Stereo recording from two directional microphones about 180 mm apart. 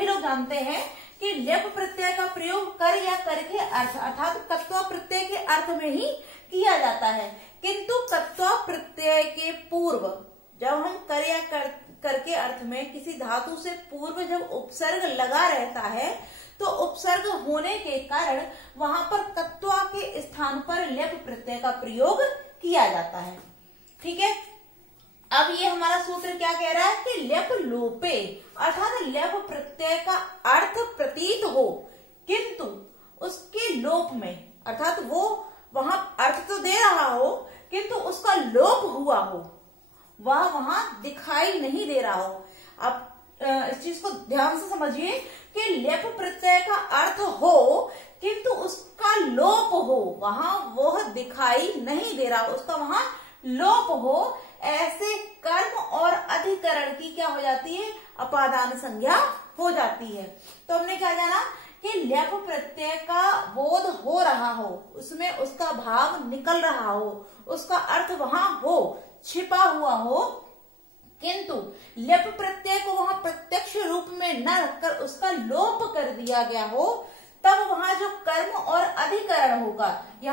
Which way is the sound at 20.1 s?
15° left (ahead or behind).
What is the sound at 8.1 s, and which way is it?
A woman's voice, 15° left (ahead or behind).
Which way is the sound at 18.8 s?
15° left (ahead or behind).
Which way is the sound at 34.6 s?
15° left (ahead or behind).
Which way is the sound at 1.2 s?
10° left (ahead or behind).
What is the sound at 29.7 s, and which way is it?
A woman's voice, 20° left (ahead or behind).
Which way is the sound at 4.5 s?
15° left (ahead or behind).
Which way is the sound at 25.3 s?
Centre (ahead or behind).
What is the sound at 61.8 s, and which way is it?
A woman's voice, 20° left (ahead or behind).